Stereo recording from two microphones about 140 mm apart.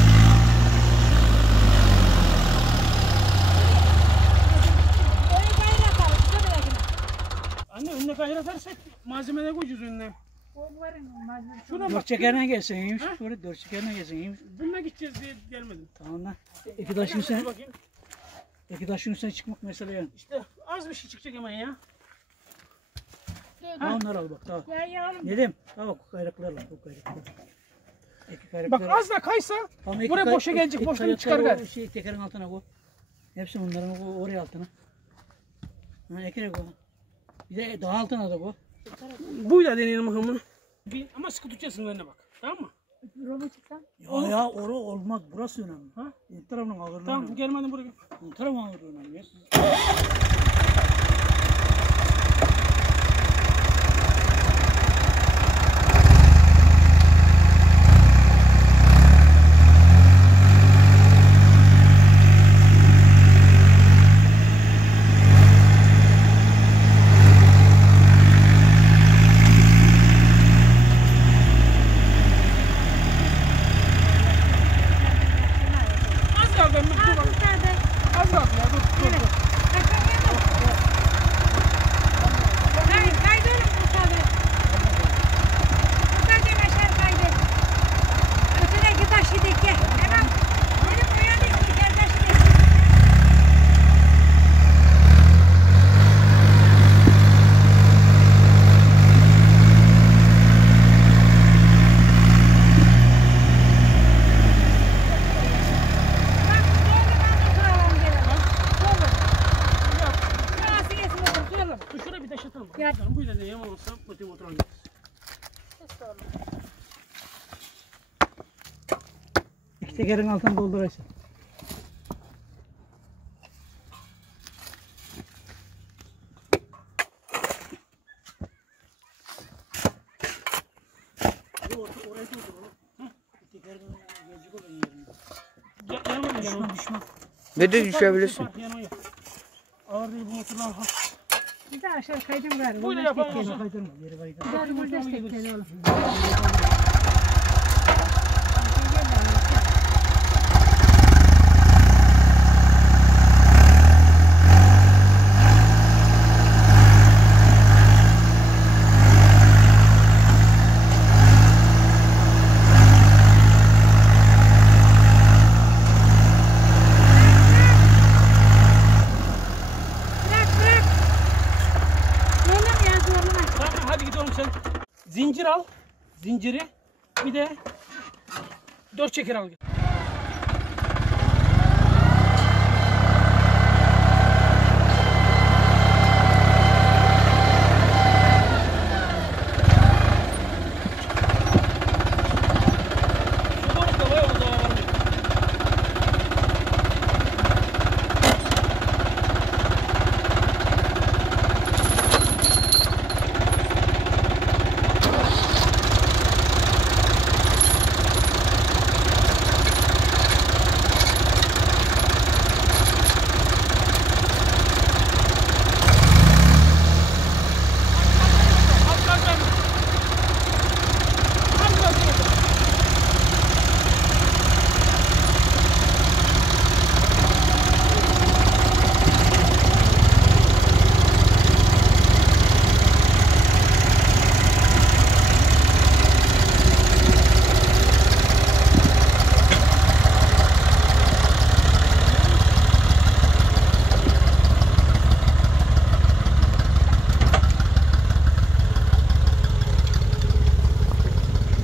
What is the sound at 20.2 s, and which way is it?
Speech, 5° left (ahead or behind).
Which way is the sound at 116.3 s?
55° right (ahead or behind).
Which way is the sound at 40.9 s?
35° right (ahead or behind).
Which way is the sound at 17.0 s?
90° left.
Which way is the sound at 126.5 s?
10° left (ahead or behind).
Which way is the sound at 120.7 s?
20° left (ahead or behind).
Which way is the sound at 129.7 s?
70° right (ahead or behind).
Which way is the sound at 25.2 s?
30° right (ahead or behind).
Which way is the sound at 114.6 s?
10° right (ahead or behind).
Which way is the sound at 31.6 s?
30° right (ahead or behind).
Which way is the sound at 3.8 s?
30° left (ahead or behind).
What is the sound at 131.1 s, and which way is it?
Wild animals, 60° right (ahead or behind).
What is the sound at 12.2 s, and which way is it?
Speech, 40° left (ahead or behind).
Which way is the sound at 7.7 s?
Centre (ahead or behind).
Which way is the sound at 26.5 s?
90° right.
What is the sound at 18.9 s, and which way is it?
Speech, 30° left (ahead or behind).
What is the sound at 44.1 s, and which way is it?
Speech, 25° right (ahead or behind).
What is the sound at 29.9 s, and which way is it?
Speech, 30° right (ahead or behind).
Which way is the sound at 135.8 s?
5° right (ahead or behind).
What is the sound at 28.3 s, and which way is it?
Speech, 25° right (ahead or behind).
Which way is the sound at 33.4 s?
55° right (ahead or behind).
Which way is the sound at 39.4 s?
10° left (ahead or behind).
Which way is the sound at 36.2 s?
25° right (ahead or behind).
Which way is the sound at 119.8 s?
20° left (ahead or behind).